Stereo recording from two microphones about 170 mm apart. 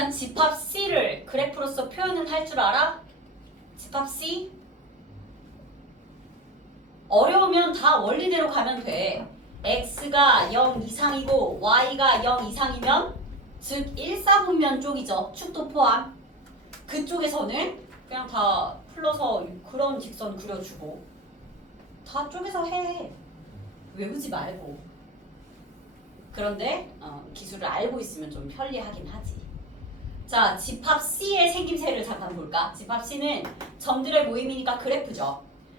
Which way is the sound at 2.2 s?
30° right (ahead or behind).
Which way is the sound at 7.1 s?
30° right (ahead or behind).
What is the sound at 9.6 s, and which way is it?
A woman's voice, 30° right (ahead or behind).